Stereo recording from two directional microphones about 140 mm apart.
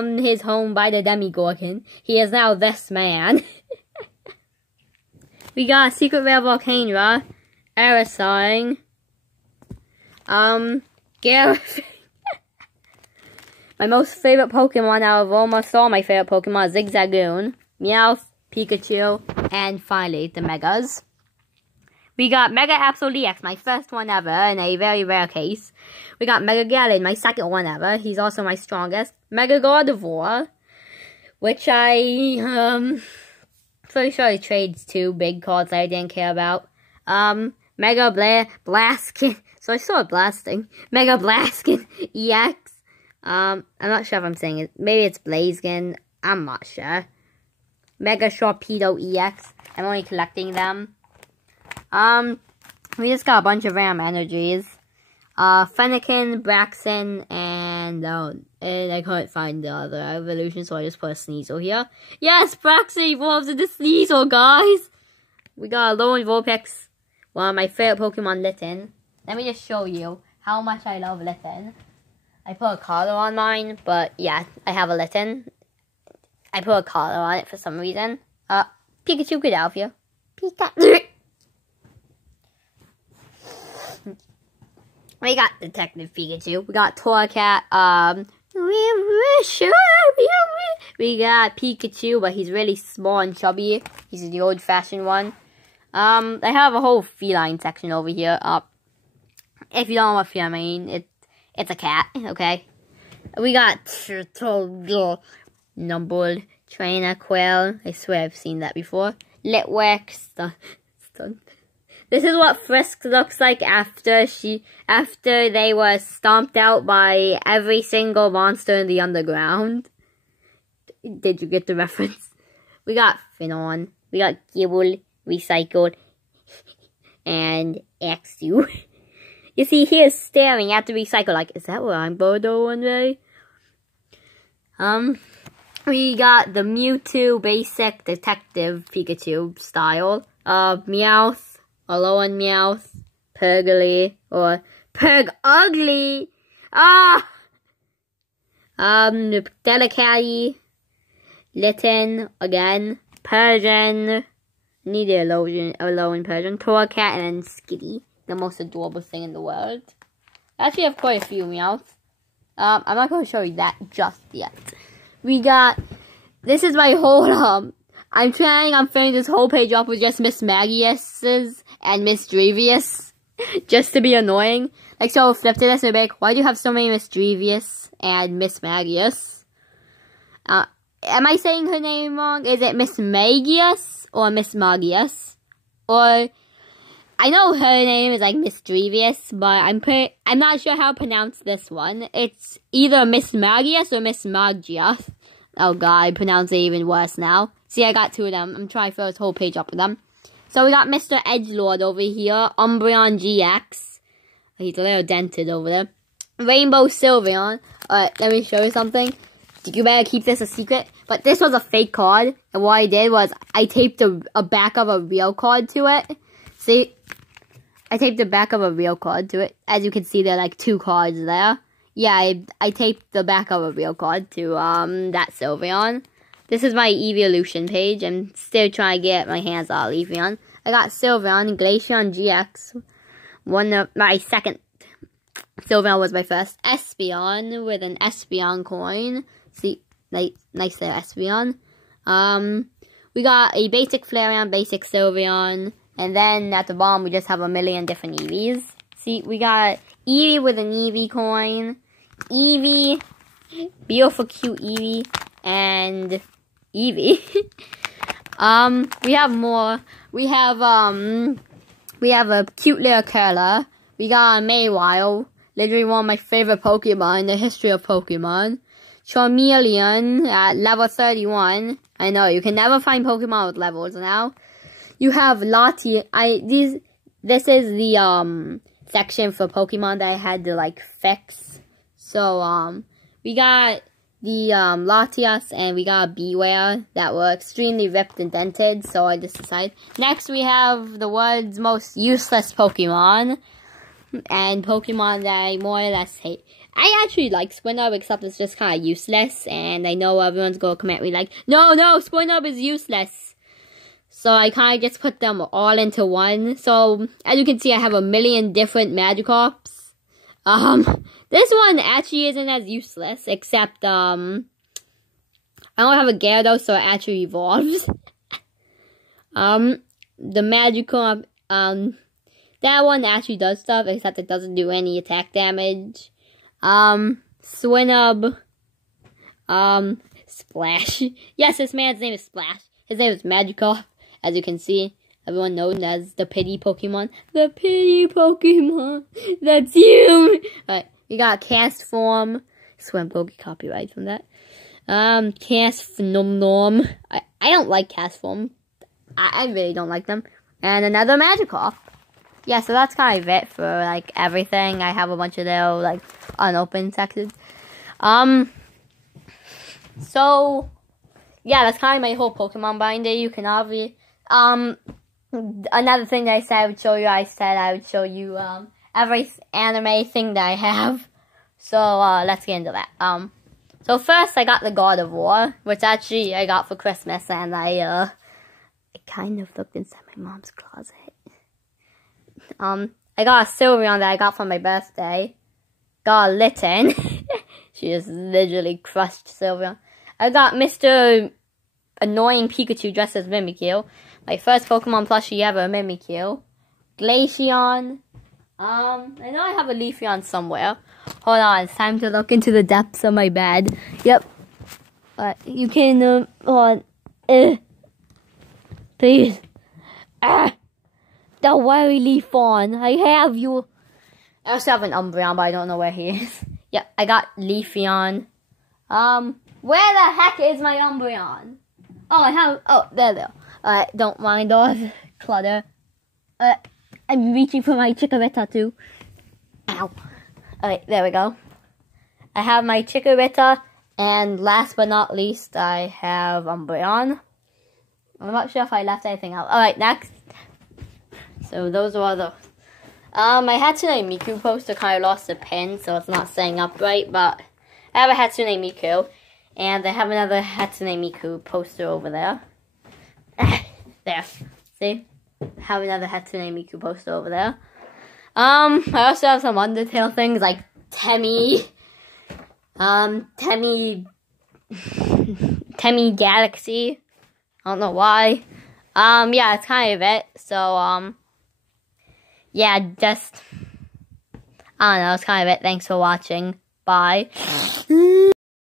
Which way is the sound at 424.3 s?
55° right (ahead or behind).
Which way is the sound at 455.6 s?
15° right (ahead or behind).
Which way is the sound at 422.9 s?
30° right (ahead or behind).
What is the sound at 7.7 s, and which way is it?
Speech, 20° right (ahead or behind).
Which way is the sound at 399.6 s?
25° right (ahead or behind).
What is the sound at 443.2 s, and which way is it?
Speech, 20° left (ahead or behind).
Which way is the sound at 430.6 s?
Centre (ahead or behind).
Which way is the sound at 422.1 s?
65° right (ahead or behind).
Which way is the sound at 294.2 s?
25° right (ahead or behind).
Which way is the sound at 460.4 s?
25° right (ahead or behind).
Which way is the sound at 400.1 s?
Centre (ahead or behind).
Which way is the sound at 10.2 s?
20° right (ahead or behind).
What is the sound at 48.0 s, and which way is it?
Speech, 20° right (ahead or behind).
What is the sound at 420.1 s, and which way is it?
A child's voice, 40° right (ahead or behind).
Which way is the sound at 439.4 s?
10° right (ahead or behind).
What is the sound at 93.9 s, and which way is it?
Speech, 20° right (ahead or behind).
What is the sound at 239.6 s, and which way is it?
Speech, 25° right (ahead or behind).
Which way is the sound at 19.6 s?
5° right (ahead or behind).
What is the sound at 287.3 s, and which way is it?
Speech, 25° right (ahead or behind).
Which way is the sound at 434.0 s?
25° right (ahead or behind).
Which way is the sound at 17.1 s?
15° right (ahead or behind).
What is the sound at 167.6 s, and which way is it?
A woman's voice, 25° right (ahead or behind).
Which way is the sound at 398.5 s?
55° right (ahead or behind).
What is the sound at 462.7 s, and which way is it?
Speech, 25° right (ahead or behind).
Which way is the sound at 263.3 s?
25° right (ahead or behind).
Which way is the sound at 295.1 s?
30° right (ahead or behind).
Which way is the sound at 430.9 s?
10° right (ahead or behind).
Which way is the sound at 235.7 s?
15° right (ahead or behind).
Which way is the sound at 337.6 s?
55° right (ahead or behind).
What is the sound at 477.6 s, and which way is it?
Speech, 30° right (ahead or behind).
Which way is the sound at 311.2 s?
35° right (ahead or behind).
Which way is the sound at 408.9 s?
45° right (ahead or behind).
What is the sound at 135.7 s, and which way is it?
Speech, 20° right (ahead or behind).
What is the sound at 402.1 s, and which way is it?
A woman's voice, 20° right (ahead or behind).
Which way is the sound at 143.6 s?
20° right (ahead or behind).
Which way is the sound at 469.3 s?
10° left (ahead or behind).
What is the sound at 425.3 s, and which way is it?
A woman's voice, 40° right (ahead or behind).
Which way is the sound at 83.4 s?
20° right (ahead or behind).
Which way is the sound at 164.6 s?
10° right (ahead or behind).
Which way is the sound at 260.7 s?
20° right (ahead or behind).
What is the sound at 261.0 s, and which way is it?
Speech, 5° right (ahead or behind).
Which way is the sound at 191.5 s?
40° right (ahead or behind).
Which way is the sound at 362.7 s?
Centre (ahead or behind).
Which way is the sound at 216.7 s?
20° right (ahead or behind).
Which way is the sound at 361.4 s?
10° right (ahead or behind).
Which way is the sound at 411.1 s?
45° right (ahead or behind).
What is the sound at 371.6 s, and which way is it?
A woman's voice, 5° right (ahead or behind).